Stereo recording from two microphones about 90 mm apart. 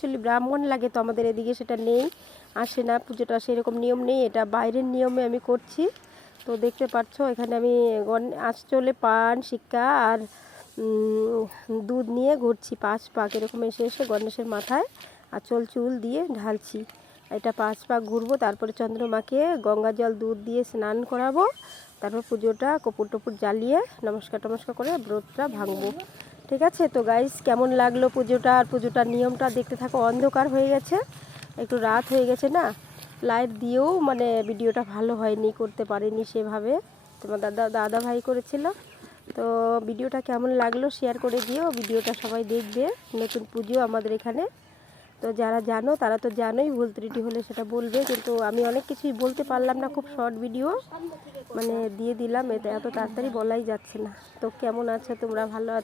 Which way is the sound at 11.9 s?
5° left (ahead or behind).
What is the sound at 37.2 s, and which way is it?
Speech, centre (ahead or behind).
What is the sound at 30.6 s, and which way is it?
Speech, 15° left (ahead or behind).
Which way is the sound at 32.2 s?
5° left (ahead or behind).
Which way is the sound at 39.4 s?
10° left (ahead or behind).